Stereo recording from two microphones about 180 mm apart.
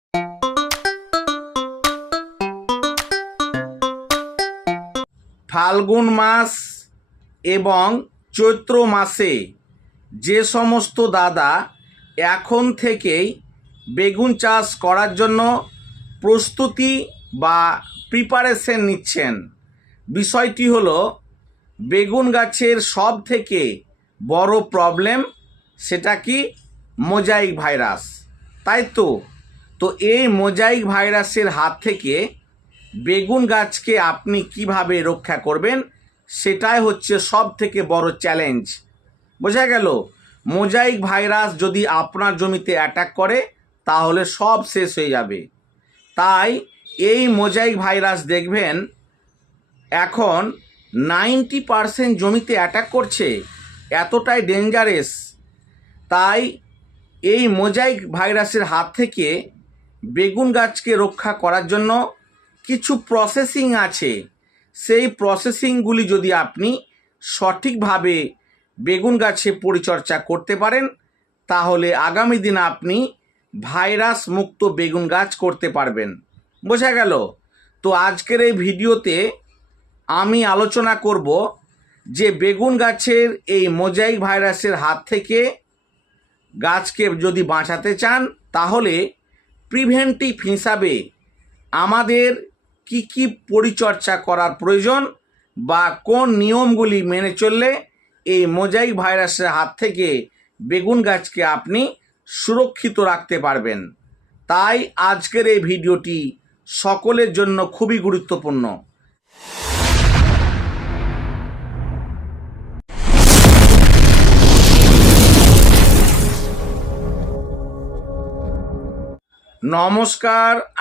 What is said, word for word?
ফাল্গুন মাস এবং চৈত্র মাসে যে সমস্ত দাদা এখন থেকেই বেগুন চাষ করার জন্য প্রস্তুতি বা প্রিপারেশন নিচ্ছেন, বিষয়টি হলো বেগুন গাছের সব থেকে বড় প্রবলেম সেটা কি মোজাইক ভাইরাস, তাই তো তো এই মোজাইক ভাইরাসের হাত থেকে বেগুন গাছকে আপনি কিভাবে রক্ষা করবেন সেটাই হচ্ছে সব থেকে বড় চ্যালেঞ্জ। বোঝা গেল? মোজাইক ভাইরাস যদি আপনার জমিতে অ্যাটাক করে তাহলে সব শেষ হয়ে যাবে। তাই এই মোজাইক ভাইরাস দেখবেন এখন নাইনটি পারসেন্ট জমিতে অ্যাটাক করছে, এতটাই ডেঞ্জারাস। তাই এই মোজাইক ভাইরাসের হাত থেকে বেগুন গাছকে রক্ষা করার জন্য কিছু প্রসেসিং আছে, সেই প্রসেসিংগুলি যদি আপনি সঠিকভাবে বেগুন গাছে পরিচর্যা করতে পারেন তাহলে আগামী দিনে আপনি ভাইরাস মুক্ত বেগুন গাছ করতে পারবেন। বোঝা গেল? তো আজকের এই ভিডিওতে আমি আলোচনা করব যে বেগুন গাছের এই মোজাইক ভাইরাসের হাত থেকে গাছকে যদি বাঁচাতে চান তাহলে প্রিভেন্টিভ হিসাবে আমাদের কি কি পরিচর্যা করার প্রয়োজন বা কোন নিয়মগুলি মেনে চললে এই মোজাইক ভাইরাসের হাত থেকে বেগুন গাছকে আপনি সুরক্ষিত রাখতে পারবেন। তাই আজকের এই ভিডিওটি সকলের জন্য খুবই গুরুত্বপূর্ণ। নমস্কার।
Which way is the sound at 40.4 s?
20° left (ahead or behind).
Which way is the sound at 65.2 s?
15° left (ahead or behind).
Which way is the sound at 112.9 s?
Centre (ahead or behind).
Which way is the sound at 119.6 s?
15° left (ahead or behind).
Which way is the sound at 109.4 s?
Centre (ahead or behind).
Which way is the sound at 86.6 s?
15° left (ahead or behind).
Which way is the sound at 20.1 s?
20° left (ahead or behind).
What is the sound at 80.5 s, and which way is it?
Speech, 20° left (ahead or behind).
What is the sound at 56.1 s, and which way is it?
Speech, 15° left (ahead or behind).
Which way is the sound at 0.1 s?
Centre (ahead or behind).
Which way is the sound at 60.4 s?
20° left (ahead or behind).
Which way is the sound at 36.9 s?
20° left (ahead or behind).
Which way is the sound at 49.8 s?
15° left (ahead or behind).